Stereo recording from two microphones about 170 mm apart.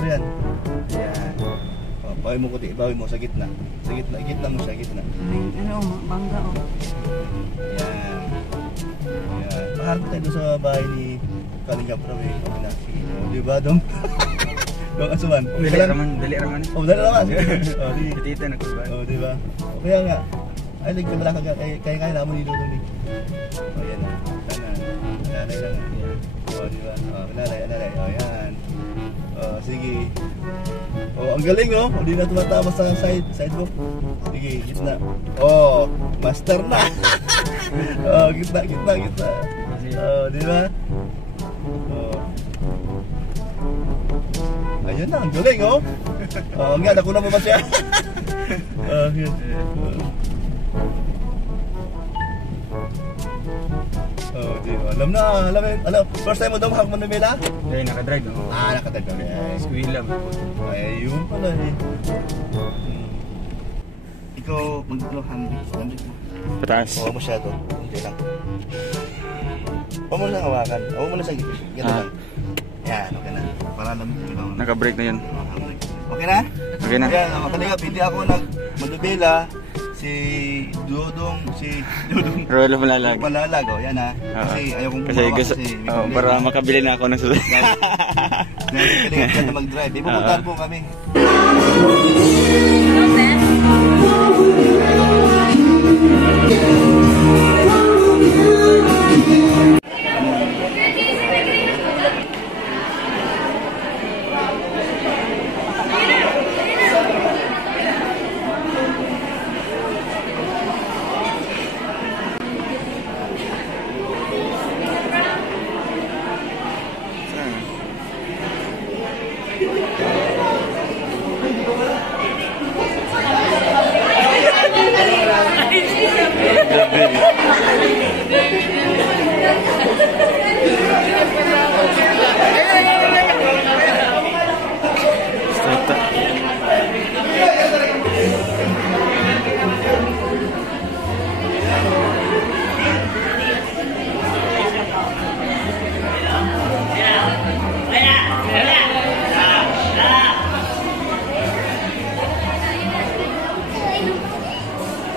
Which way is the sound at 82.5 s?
30° right (ahead or behind).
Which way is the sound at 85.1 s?
35° right (ahead or behind).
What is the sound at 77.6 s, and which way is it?
Speech, centre (ahead or behind).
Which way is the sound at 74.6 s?
25° right (ahead or behind).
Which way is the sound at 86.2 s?
40° right (ahead or behind).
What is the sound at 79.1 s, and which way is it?
Speech, 15° left (ahead or behind).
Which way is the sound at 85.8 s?
20° right (ahead or behind).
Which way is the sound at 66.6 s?
55° right (ahead or behind).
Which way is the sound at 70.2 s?
Centre (ahead or behind).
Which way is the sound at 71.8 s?
40° right (ahead or behind).